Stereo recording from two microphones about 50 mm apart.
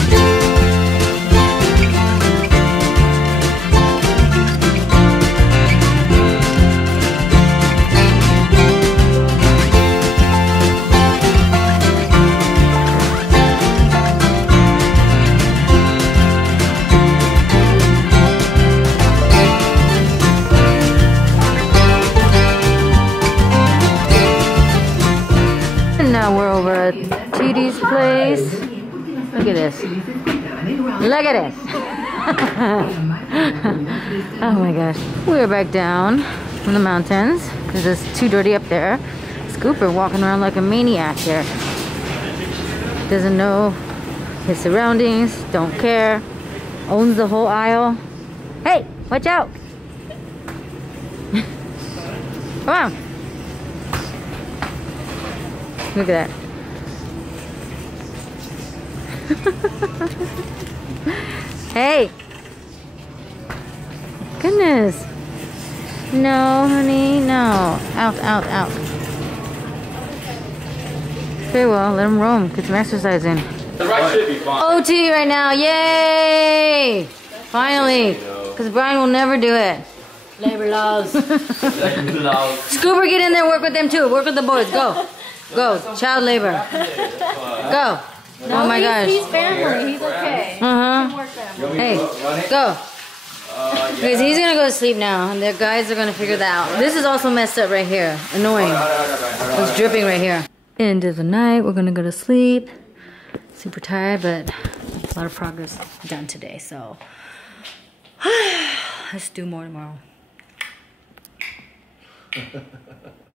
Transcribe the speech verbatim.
Now we're over at T D's place. Look at this. Look at this. Oh my gosh. We're back down in the mountains because it's too dirty up there. Scooper walking around like a maniac here. Doesn't know his surroundings, don't care. Owns the whole aisle. Hey, watch out. Come on. Look at that. Hey. Goodness. No, honey, no. Out, out, out. Okay, well, let him roam. Get some exercise in. The ride should be fun. O T right now. Yay! Finally. Because Brian will never do it. Labor laws. Scooper, get in there. Work with them too. Work with the boys. Go. Go, child labor. Go. No, oh my he's, gosh. He's family. He's okay. Uh huh. Hey, go. Because he's gonna go to sleep now, and the guys are gonna figure that out. This is also messed up right here. Annoying. It's dripping right here. End of the night. We're gonna go to sleep. Super tired, but a lot of progress done today. So let's do more tomorrow.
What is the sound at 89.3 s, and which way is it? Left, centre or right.
Speech, left.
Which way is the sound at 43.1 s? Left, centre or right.
Centre.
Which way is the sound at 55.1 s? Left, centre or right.
Centre.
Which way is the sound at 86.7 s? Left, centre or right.
Left.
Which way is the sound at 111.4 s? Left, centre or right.
Right.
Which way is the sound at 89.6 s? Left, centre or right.
Left.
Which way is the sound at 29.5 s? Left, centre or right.
Centre.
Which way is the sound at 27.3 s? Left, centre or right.
Centre.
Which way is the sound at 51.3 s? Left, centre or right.
Centre.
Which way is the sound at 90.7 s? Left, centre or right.
Left.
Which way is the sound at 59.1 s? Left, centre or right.
Centre.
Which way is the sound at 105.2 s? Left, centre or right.
Right.